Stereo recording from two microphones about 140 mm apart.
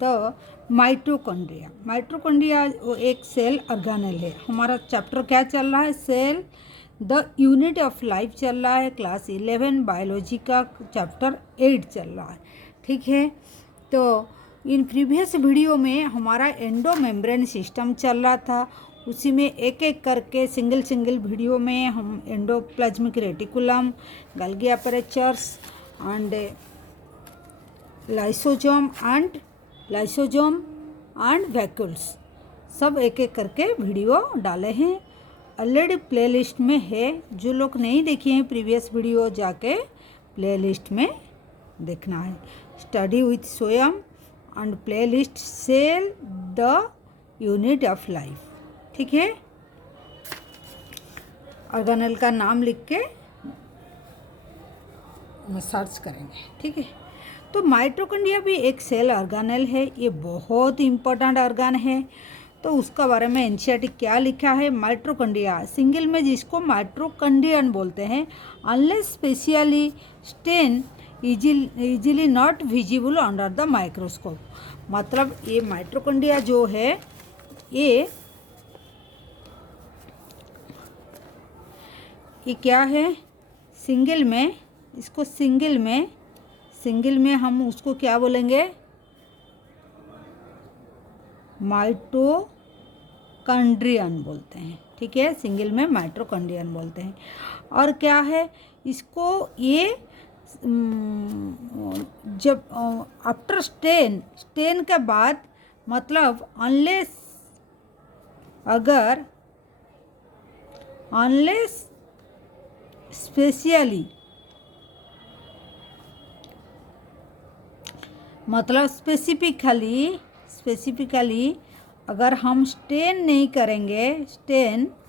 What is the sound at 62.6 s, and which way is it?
A woman's voice, 55° left (ahead or behind).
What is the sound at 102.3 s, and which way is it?
A woman's voice, 45° left (ahead or behind).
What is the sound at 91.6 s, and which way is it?
A woman's voice, 55° left (ahead or behind).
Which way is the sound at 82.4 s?
45° left (ahead or behind).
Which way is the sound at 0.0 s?
50° left (ahead or behind).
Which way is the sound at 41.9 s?
50° left (ahead or behind).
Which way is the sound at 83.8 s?
50° left (ahead or behind).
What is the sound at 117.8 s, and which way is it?
A woman's voice, 45° left (ahead or behind).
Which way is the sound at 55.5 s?
35° left (ahead or behind).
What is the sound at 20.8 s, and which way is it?
A woman's voice, 50° left (ahead or behind).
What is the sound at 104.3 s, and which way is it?
A woman's voice, 35° left (ahead or behind).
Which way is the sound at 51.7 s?
55° left (ahead or behind).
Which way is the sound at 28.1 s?
55° left (ahead or behind).